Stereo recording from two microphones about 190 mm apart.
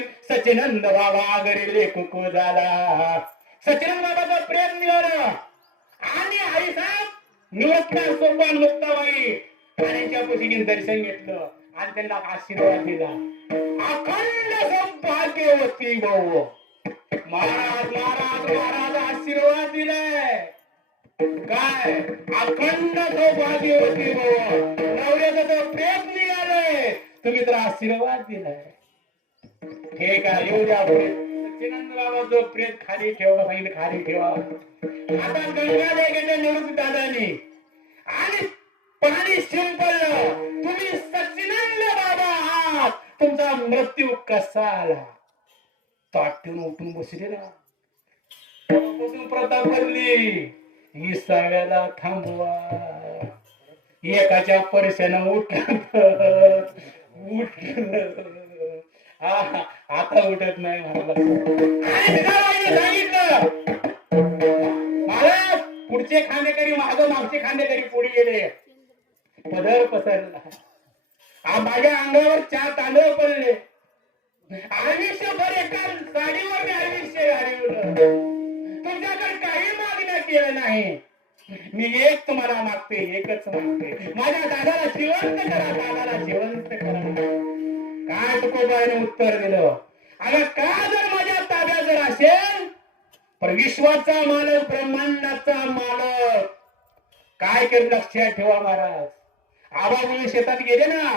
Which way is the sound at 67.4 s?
55° right (ahead or behind).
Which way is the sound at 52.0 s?
55° right (ahead or behind).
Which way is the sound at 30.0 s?
55° right (ahead or behind).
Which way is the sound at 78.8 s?
55° right (ahead or behind).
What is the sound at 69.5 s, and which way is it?
A man's voice, 55° right (ahead or behind).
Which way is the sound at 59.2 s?
55° right (ahead or behind).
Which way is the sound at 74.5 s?
55° right (ahead or behind).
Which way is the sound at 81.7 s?
55° right (ahead or behind).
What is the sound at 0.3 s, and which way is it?
A man's voice, 55° right (ahead or behind).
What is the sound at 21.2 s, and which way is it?
Speech, 55° right (ahead or behind).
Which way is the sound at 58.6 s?
55° right (ahead or behind).